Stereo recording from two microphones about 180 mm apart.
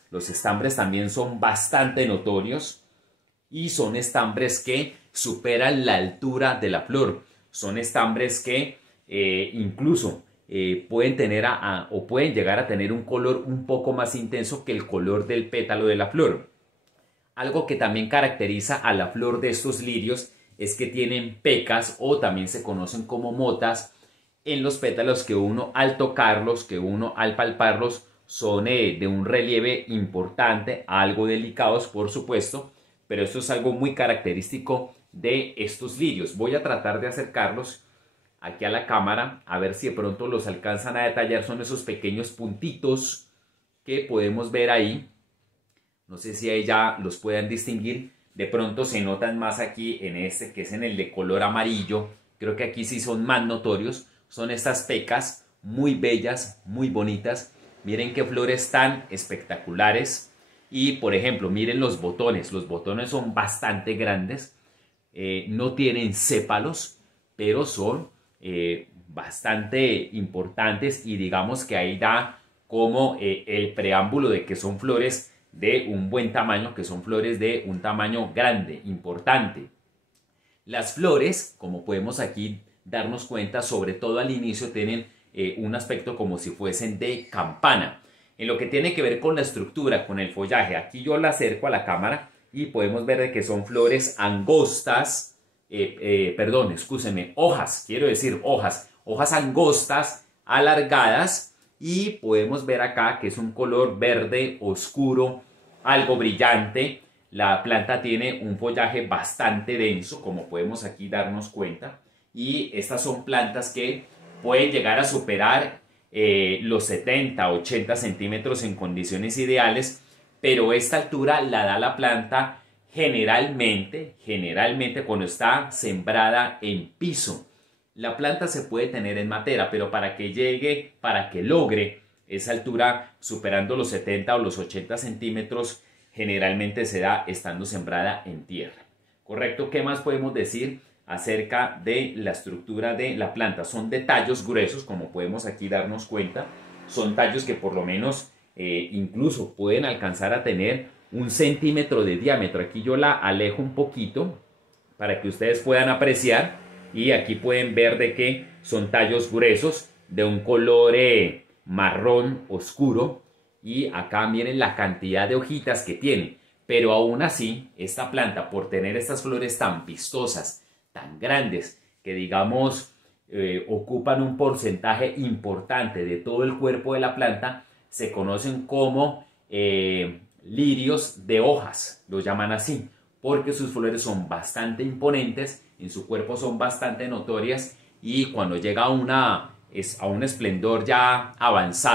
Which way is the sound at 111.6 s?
20° right (ahead or behind).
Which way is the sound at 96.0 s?
10° left (ahead or behind).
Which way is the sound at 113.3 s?
Centre (ahead or behind).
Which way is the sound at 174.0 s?
10° left (ahead or behind).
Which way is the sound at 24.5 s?
Centre (ahead or behind).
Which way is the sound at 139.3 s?
5° left (ahead or behind).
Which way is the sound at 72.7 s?
Centre (ahead or behind).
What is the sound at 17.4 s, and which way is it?
Speech, centre (ahead or behind).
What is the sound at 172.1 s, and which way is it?
Speech, 5° left (ahead or behind).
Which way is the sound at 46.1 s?
5° right (ahead or behind).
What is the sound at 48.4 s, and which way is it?
Speech, 5° right (ahead or behind).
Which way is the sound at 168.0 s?
Centre (ahead or behind).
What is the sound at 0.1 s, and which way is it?
Speech, 15° right (ahead or behind).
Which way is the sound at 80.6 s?
Centre (ahead or behind).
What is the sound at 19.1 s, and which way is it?
Speech, 15° left (ahead or behind).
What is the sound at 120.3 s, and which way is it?
Speech, centre (ahead or behind).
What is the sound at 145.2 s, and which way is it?
Speech, 15° right (ahead or behind).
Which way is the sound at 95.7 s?
5° left (ahead or behind).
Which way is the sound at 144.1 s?
Centre (ahead or behind).